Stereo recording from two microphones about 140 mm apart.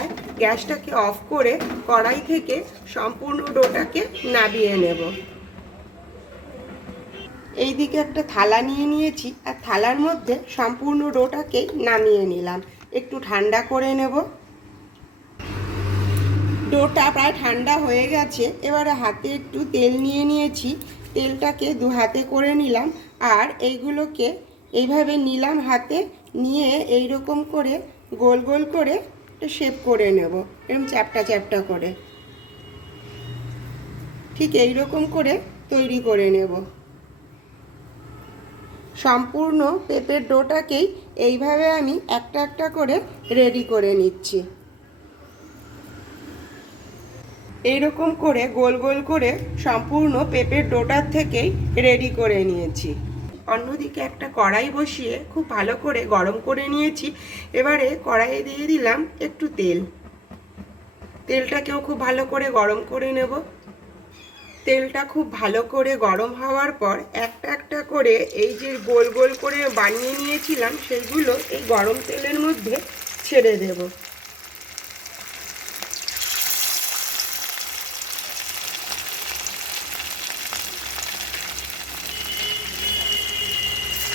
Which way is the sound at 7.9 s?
5° left (ahead or behind).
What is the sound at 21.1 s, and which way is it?
A woman's voice, 50° right (ahead or behind).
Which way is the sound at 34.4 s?
65° right (ahead or behind).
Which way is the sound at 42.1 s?
50° right (ahead or behind).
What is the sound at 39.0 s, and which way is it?
A woman's voice, 30° right (ahead or behind).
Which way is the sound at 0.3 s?
5° left (ahead or behind).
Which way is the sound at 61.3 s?
Centre (ahead or behind).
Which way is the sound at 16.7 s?
40° right (ahead or behind).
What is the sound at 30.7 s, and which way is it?
A woman's voice, 85° right.